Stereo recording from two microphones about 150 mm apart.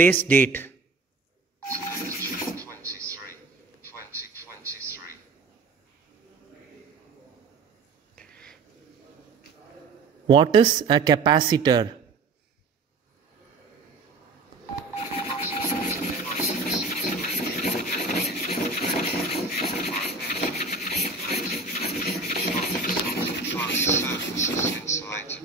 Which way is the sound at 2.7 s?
20° right (ahead or behind).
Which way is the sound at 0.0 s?
15° left (ahead or behind).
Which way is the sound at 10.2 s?
35° right (ahead or behind).